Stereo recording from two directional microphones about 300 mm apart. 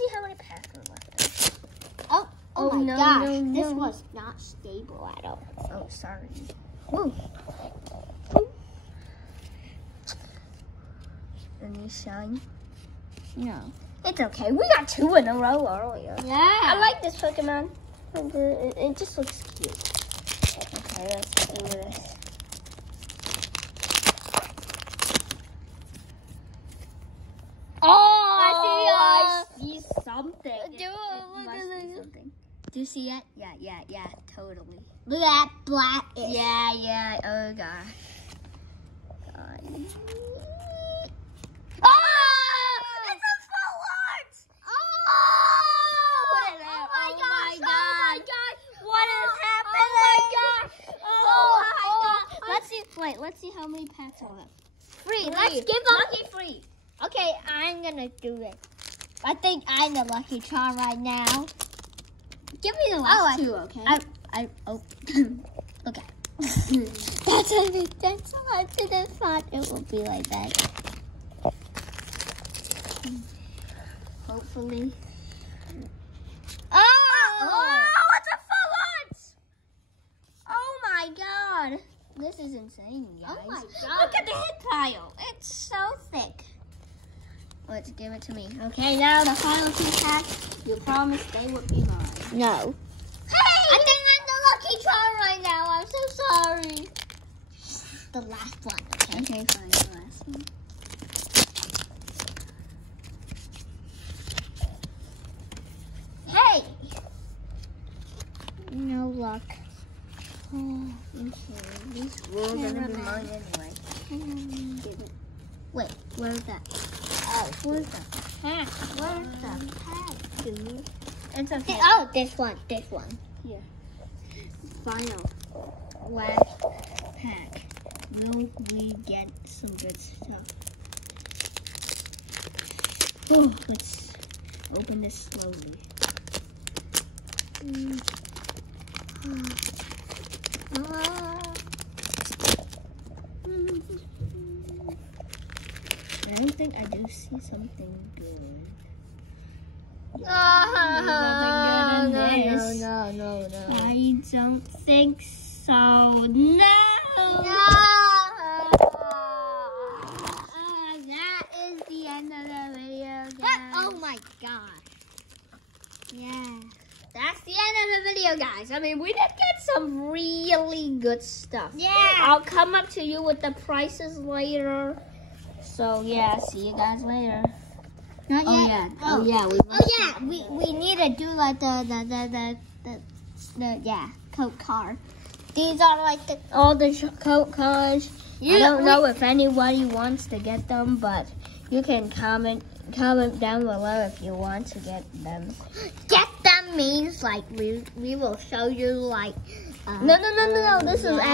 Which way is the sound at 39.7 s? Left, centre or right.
Centre.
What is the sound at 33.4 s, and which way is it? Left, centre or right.
Speech, centre.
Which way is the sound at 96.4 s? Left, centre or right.
Centre.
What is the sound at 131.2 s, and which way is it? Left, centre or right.
Tearing, centre.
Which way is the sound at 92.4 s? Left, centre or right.
Right.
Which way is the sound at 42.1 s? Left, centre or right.
Centre.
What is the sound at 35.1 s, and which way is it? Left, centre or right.
A child's voice, right.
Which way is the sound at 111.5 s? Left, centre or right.
Centre.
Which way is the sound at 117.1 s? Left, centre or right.
Centre.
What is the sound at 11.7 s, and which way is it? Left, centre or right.
A woman's voice, centre.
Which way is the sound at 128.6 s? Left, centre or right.
Centre.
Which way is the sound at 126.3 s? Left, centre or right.
Centre.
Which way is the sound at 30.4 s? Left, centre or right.
Centre.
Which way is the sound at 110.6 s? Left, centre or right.
Right.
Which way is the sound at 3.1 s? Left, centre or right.
Right.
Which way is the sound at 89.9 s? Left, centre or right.
Centre.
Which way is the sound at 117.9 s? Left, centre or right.
Centre.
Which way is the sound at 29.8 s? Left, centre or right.
Centre.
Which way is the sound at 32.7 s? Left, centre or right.
Left.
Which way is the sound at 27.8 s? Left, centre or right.
Right.